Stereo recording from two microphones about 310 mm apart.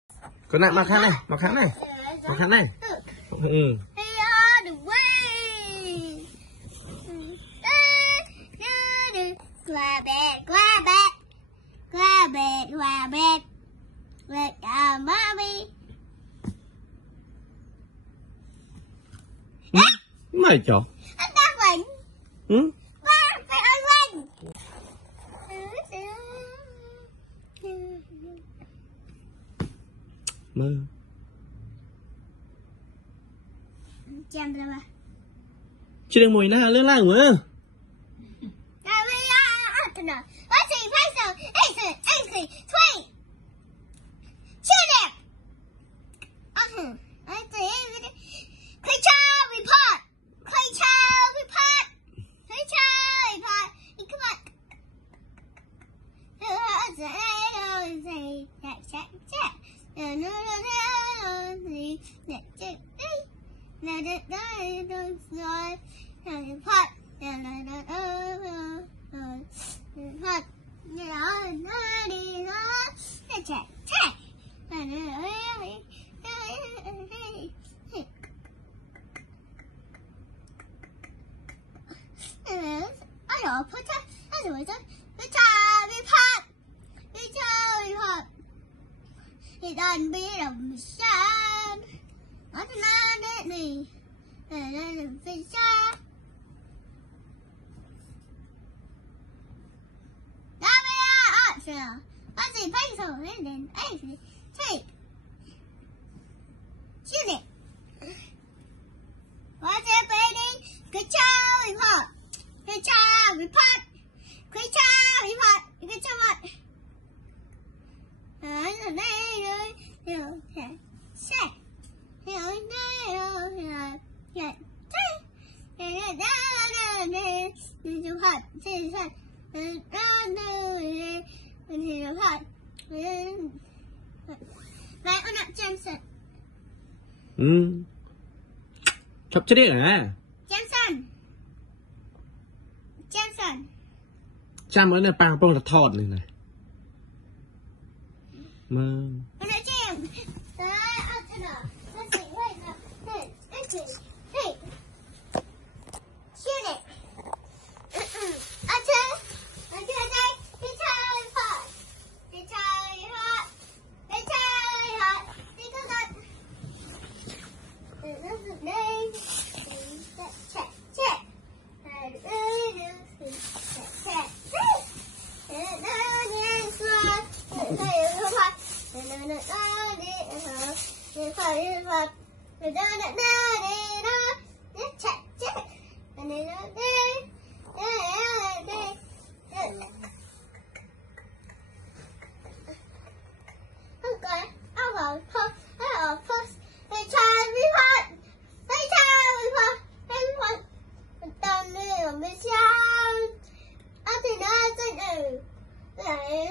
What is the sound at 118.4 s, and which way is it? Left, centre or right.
Babbling, centre.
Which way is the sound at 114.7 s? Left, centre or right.
Centre.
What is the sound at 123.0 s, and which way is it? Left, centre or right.
Child singing, centre.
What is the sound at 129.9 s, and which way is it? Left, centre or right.
Child singing, centre.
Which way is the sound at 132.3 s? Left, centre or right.
Centre.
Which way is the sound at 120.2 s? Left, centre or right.
Right.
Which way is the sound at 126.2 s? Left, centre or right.
Centre.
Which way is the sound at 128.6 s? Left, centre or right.
Centre.